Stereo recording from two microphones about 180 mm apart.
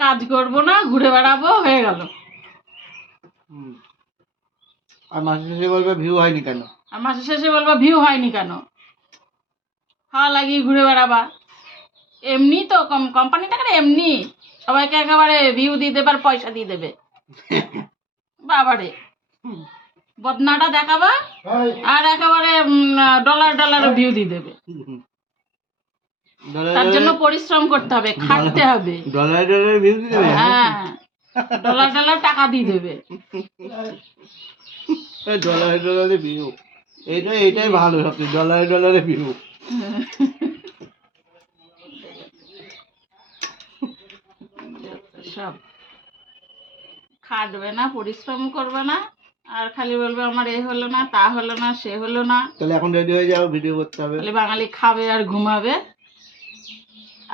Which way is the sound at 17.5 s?
50° right (ahead or behind).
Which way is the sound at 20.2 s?
Centre (ahead or behind).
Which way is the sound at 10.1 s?
Centre (ahead or behind).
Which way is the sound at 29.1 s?
40° right (ahead or behind).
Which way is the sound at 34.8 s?
40° right (ahead or behind).